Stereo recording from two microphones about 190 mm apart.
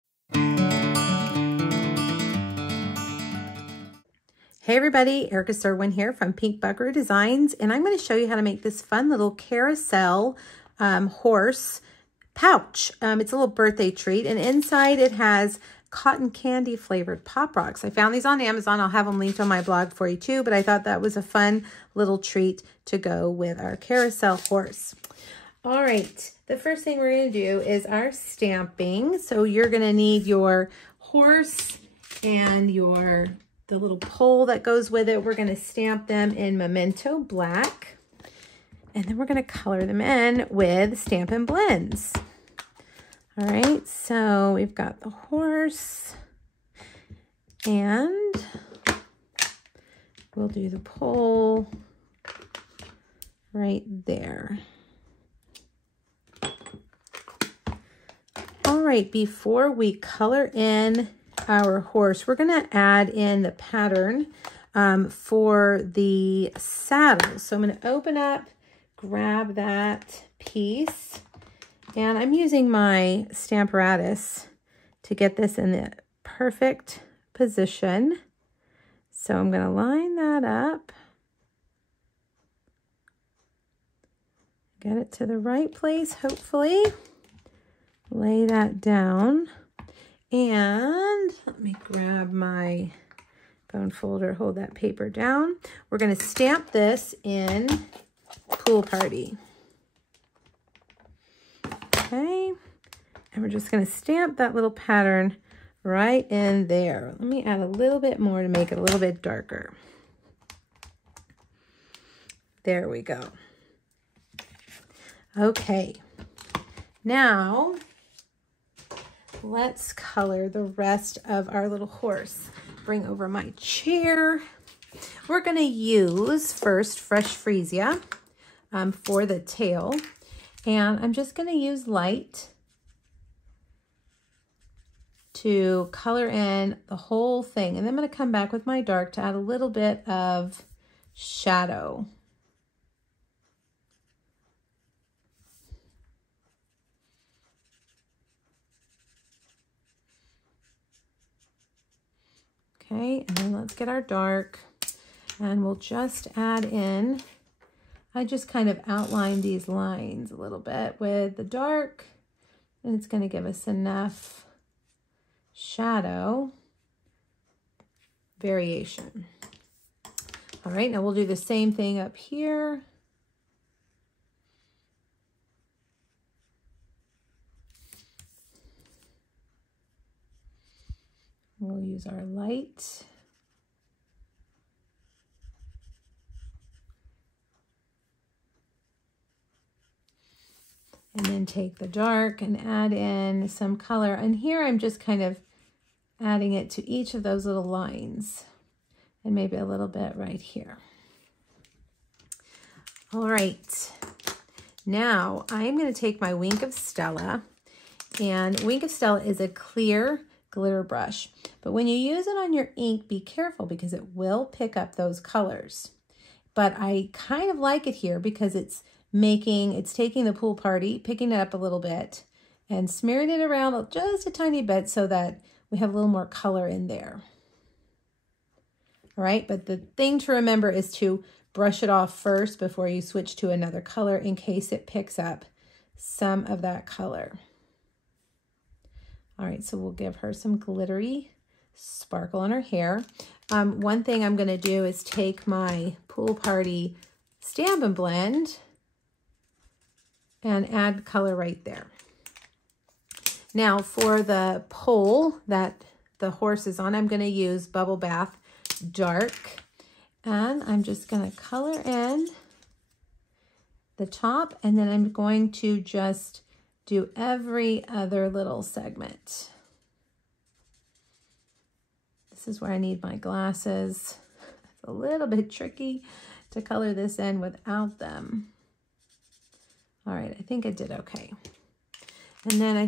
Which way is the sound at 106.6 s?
25° left (ahead or behind).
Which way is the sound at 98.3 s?
5° left (ahead or behind).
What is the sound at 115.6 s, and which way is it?
Computer keyboard, 5° left (ahead or behind).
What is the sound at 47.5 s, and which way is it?
Finger snapping, 5° left (ahead or behind).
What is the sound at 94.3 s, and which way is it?
Speech, centre (ahead or behind).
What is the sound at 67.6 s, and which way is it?
Speech, 35° left (ahead or behind).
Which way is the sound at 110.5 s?
Centre (ahead or behind).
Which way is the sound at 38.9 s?
Centre (ahead or behind).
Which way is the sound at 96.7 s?
25° left (ahead or behind).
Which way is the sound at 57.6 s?
Centre (ahead or behind).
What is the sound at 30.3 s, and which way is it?
Speech, 30° left (ahead or behind).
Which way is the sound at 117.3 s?
25° right (ahead or behind).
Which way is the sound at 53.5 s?
30° left (ahead or behind).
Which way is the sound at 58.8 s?
20° left (ahead or behind).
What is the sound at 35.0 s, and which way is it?
Speech, 30° left (ahead or behind).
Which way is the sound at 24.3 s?
20° left (ahead or behind).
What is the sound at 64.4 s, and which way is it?
Speech, 5° left (ahead or behind).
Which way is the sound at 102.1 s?
5° left (ahead or behind).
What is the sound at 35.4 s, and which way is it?
Speech, 50° left (ahead or behind).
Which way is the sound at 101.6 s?
Centre (ahead or behind).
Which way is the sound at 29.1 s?
15° left (ahead or behind).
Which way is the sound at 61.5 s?
10° left (ahead or behind).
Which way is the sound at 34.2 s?
25° right (ahead or behind).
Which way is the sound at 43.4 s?
Centre (ahead or behind).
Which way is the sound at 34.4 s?
Centre (ahead or behind).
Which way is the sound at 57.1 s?
15° left (ahead or behind).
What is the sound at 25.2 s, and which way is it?
Speech, 50° left (ahead or behind).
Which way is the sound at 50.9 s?
40° left (ahead or behind).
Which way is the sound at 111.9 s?
Centre (ahead or behind).